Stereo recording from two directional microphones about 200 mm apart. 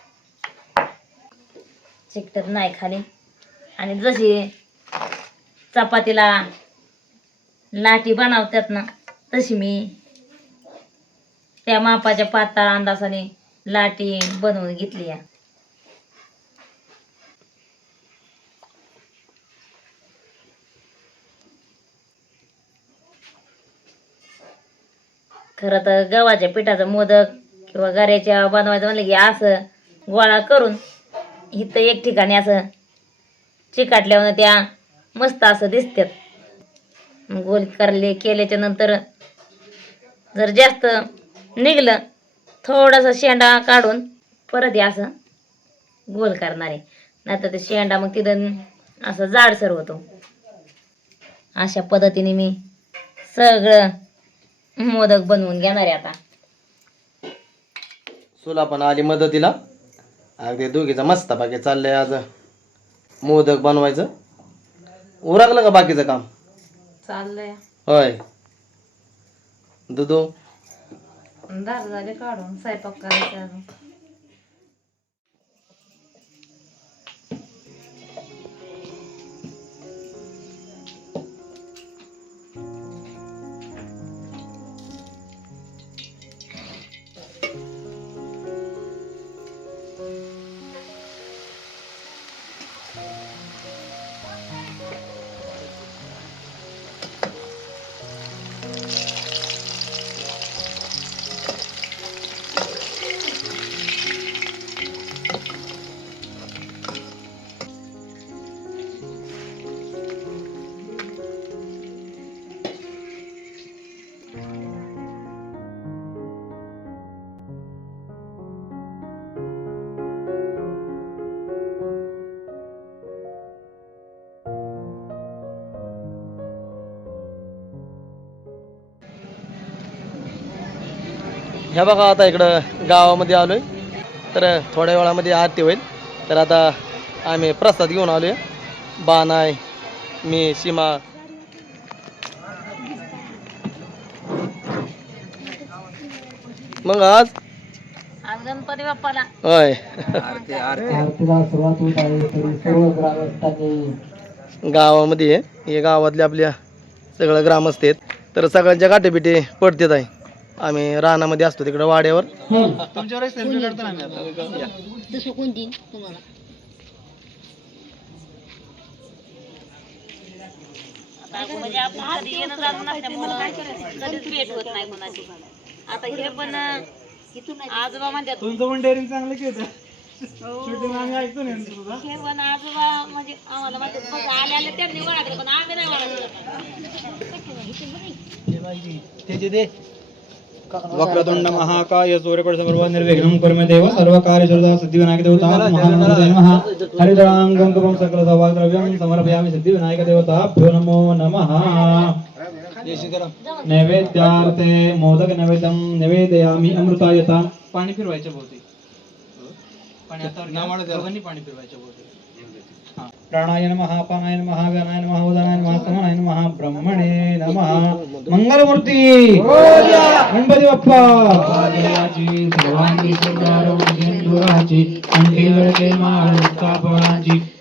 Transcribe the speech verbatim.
चिकटत नाही खाली. आणि जशी चपातीला लाटी बनवतात ना तशी मी त्या मापाच्या पातळ अंदाजाने लाटी बनवून घेतली या. खरं तर गव्हाच्या पिठाचा मोदक किंवा गऱ्याच्या बनवायचं म्हणलं की असं गोळा करून इथं एक ठिकाणी असं चिकाटल्यावर त्या मस्त असं दिसतात. गोल करले केल्याच्या नंतर जर जास्त निघलं थोडासा शेंडा काढून परत असं गोल करणार आहे. नाहीतर ते शेंडा मग तिथं असं जाडसर होतो. अशा पद्धतीने मी सगळं मोदक बनवून घेणार आहे. आता सुला पण आली मदतीला. अगदी दोघीचा मस्त बाकी चाललंय आज मोदक बनवायचं. उरकलं का बाकीचं काम चाललंय? होय. दुधू दार झाले काढून स्वयंपाक करायचा. अजून ह्या बघा आता इकडं गावामध्ये आलोय तर थोड्या वेळामध्ये आरती होईल. तर आता आम्ही प्रसाद घेऊन आलोय. बानाय मी सीमा मग आज गणपती बाप्पाला होय गावामध्ये हे गावातले आपल्या सगळं ग्रामस्थ आहेत. तर सगळ्यांच्या गाठीबिटी पडतात आहे. आम्ही रानामध्ये असतो तिकडे वाड्यावर. आता हे पण आजोबा म्हणतात तुमचं पण डेअरिंग चांगलं केलं. हे पण आजोबा म्हणजे आम्हाला म्हणतात बघ आले आले त्यांनी ओळखलं पण आम्ही नाही ओळखलं. वक्रतुंड महाकाय सूर्यकोटिसमप्रभा निर्विघ्नं कुरु मे देव सर्वकार्येषु सिद्धिविनायक देवता महागणाधिपतये नमः. हरिद्रांगं कवं सकलसौभाग्यद्रव्यं समर्पयामि सिद्धिविनायक देवताभ्यो नमो नमः. नैवेद्यार्थे मोदक नैवेद्यं निवेदयामि अमृतायता. पाणी फिरवायचं बहुतेक पाणी आता दोघांनी पाणी फिरवायचं बहुतेक. प्राणाय नमः अपानाय नमः व्यानाय नमः उदानाय नमः समानाय नमः ब्रह्मणे नमः. मंगलमूर्ती गणपती बाप्पा सर्वांगी सर्वारोग्य दूराची अंटी लडके माळ फळांची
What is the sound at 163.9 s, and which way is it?
A woman's voice, centre (ahead or behind).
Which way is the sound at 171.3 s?
5° left (ahead or behind).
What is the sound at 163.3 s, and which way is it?
A man's voice, 15° left (ahead or behind).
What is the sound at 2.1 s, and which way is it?
Speech, 15° left (ahead or behind).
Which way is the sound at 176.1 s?
5° right (ahead or behind).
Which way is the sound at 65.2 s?
5° right (ahead or behind).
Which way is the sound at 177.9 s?
5° left (ahead or behind).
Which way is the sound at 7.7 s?
5° right (ahead or behind).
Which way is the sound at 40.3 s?
Centre (ahead or behind).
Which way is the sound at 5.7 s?
5° left (ahead or behind).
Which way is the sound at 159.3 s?
Centre (ahead or behind).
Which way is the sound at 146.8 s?
Centre (ahead or behind).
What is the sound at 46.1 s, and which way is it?
A woman's voice, 5° left (ahead or behind).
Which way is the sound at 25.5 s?
10° left (ahead or behind).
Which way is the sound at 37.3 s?
5° left (ahead or behind).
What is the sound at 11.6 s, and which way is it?
Speech, 5° left (ahead or behind).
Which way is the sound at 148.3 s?
Centre (ahead or behind).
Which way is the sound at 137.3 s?
5° right (ahead or behind).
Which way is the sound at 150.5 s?
15° left (ahead or behind).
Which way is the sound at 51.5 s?
15° left (ahead or behind).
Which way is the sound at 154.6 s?
5° left (ahead or behind).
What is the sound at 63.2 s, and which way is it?
Speech, 5° right (ahead or behind).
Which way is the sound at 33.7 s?
15° left (ahead or behind).